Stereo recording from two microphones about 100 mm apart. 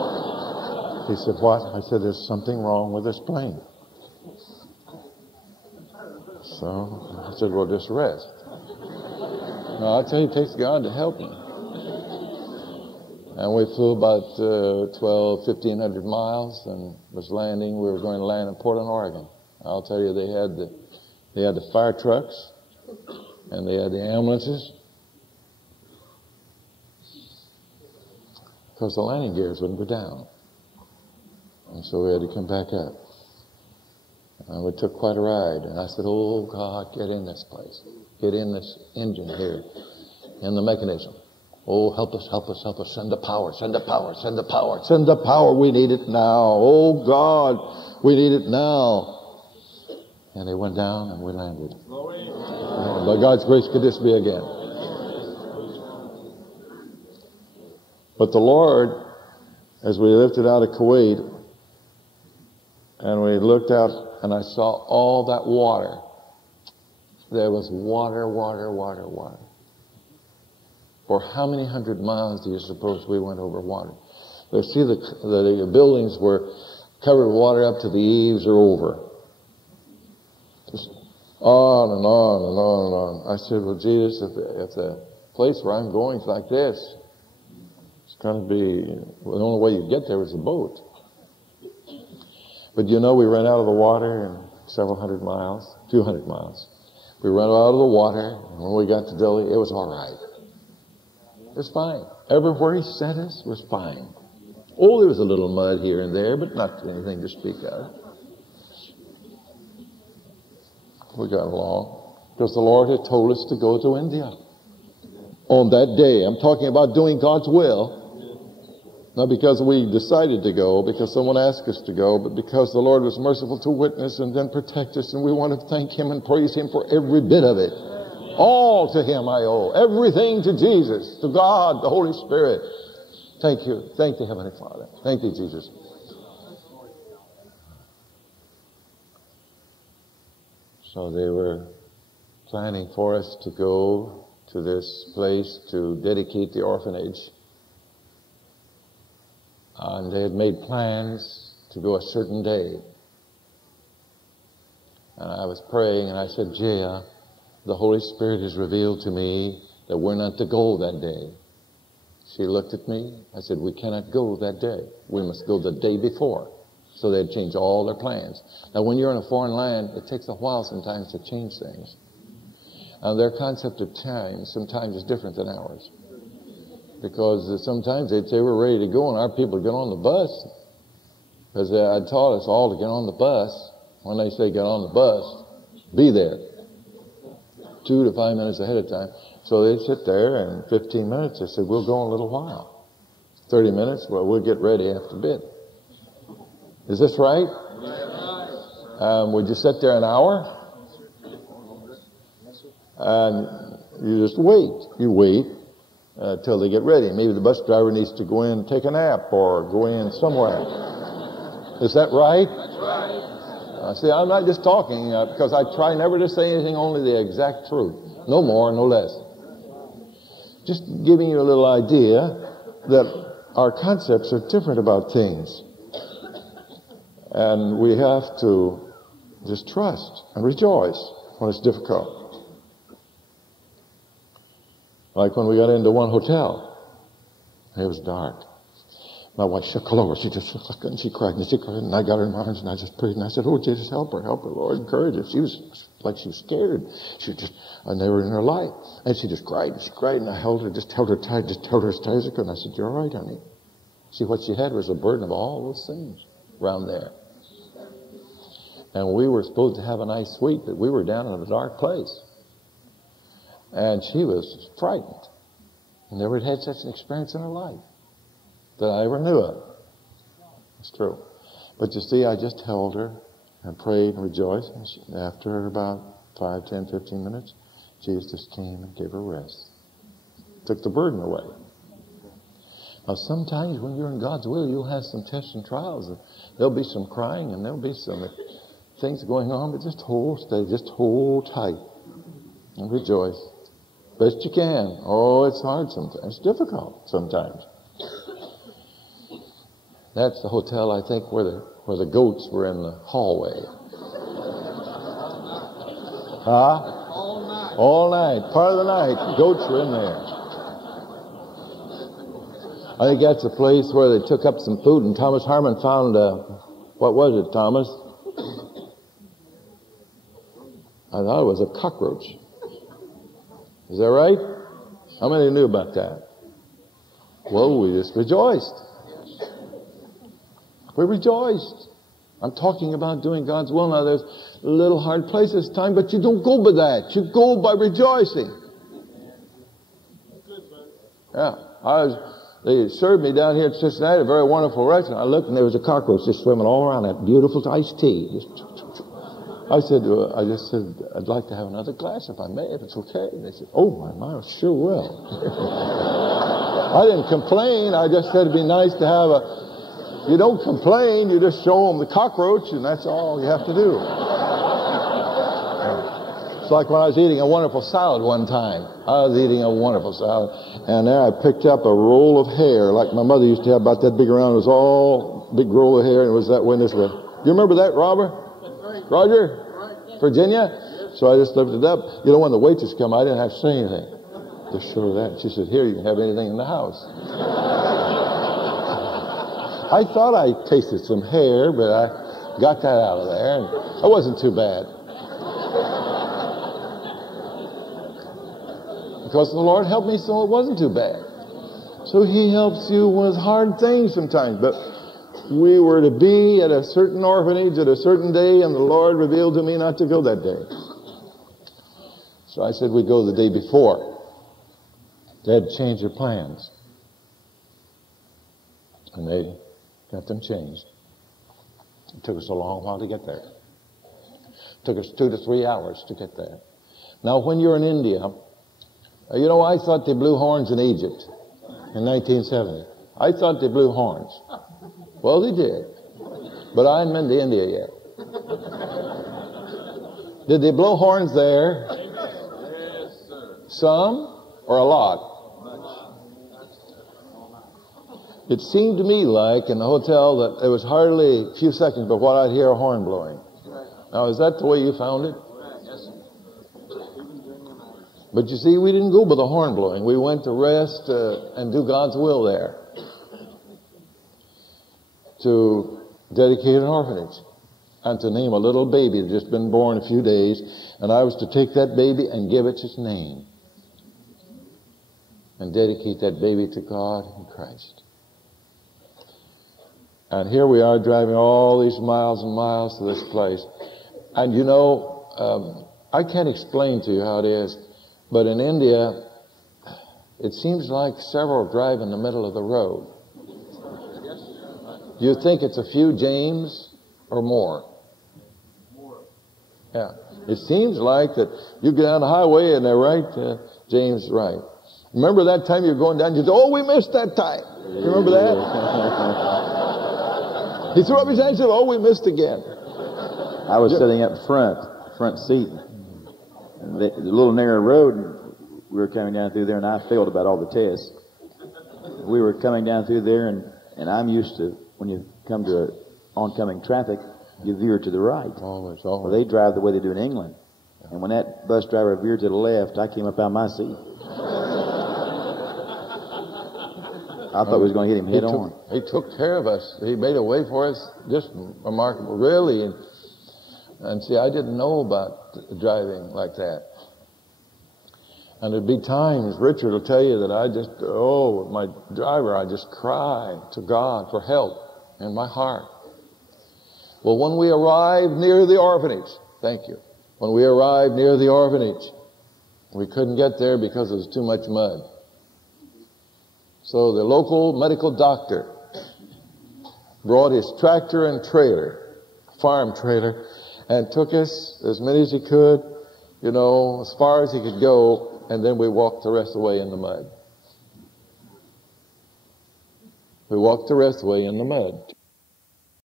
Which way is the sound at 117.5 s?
40° left (ahead or behind).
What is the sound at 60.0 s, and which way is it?
Speech, 45° left (ahead or behind).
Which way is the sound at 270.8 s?
45° left (ahead or behind).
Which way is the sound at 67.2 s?
45° left (ahead or behind).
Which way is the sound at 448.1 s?
45° left (ahead or behind).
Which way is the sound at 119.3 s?
45° left (ahead or behind).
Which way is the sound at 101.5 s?
40° left (ahead or behind).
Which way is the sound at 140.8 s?
50° left (ahead or behind).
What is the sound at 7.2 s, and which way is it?
Speech, 45° left (ahead or behind).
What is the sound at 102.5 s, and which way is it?
A man's voice, 40° left (ahead or behind).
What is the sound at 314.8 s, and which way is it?
A man's voice, 50° left (ahead or behind).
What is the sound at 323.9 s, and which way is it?
A man's voice, 45° left (ahead or behind).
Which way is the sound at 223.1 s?
50° left (ahead or behind).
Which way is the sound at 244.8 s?
45° left (ahead or behind).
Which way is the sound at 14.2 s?
45° left (ahead or behind).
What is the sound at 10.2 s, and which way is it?
Speech, 45° left (ahead or behind).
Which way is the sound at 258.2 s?
40° left (ahead or behind).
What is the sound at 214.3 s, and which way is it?
A man's voice, 40° left (ahead or behind).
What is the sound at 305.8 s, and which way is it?
Pigeon, 40° left (ahead or behind).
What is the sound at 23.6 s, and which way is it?
A man's voice, 50° left (ahead or behind).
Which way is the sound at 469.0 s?
45° left (ahead or behind).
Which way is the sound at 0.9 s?
45° left (ahead or behind).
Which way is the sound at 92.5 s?
40° left (ahead or behind).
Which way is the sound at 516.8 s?
45° left (ahead or behind).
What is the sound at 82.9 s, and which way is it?
Speech, 55° left (ahead or behind).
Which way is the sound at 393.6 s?
45° left (ahead or behind).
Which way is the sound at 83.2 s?
45° left (ahead or behind).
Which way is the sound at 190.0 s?
45° left (ahead or behind).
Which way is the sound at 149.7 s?
50° left (ahead or behind).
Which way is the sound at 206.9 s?
45° left (ahead or behind).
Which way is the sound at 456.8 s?
50° left (ahead or behind).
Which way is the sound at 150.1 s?
40° left (ahead or behind).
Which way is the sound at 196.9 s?
40° left (ahead or behind).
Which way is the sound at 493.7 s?
50° left (ahead or behind).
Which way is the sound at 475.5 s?
45° left (ahead or behind).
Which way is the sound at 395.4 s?
45° left (ahead or behind).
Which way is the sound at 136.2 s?
50° left (ahead or behind).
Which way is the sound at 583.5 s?
40° left (ahead or behind).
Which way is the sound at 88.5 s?
40° left (ahead or behind).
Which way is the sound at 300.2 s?
40° left (ahead or behind).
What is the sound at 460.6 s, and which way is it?
A man's voice, 45° left (ahead or behind).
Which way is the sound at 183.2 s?
55° left (ahead or behind).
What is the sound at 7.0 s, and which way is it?
Bird, 40° left (ahead or behind).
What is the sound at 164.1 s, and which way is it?
A man's voice, 45° left (ahead or behind).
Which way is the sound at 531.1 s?
45° left (ahead or behind).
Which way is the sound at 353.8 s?
50° left (ahead or behind).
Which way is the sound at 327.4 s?
45° left (ahead or behind).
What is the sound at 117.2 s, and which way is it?
A man's voice, 55° left (ahead or behind).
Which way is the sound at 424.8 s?
50° left (ahead or behind).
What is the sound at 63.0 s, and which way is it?
Speech, 50° left (ahead or behind).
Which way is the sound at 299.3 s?
50° left (ahead or behind).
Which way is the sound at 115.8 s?
40° left (ahead or behind).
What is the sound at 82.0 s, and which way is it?
A man's voice, 45° left (ahead or behind).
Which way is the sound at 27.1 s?
50° left (ahead or behind).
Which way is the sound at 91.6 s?
50° left (ahead or behind).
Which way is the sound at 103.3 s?
50° left (ahead or behind).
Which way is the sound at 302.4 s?
45° left (ahead or behind).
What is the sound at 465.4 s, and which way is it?
A man's voice, 45° left (ahead or behind).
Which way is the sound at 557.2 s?
45° left (ahead or behind).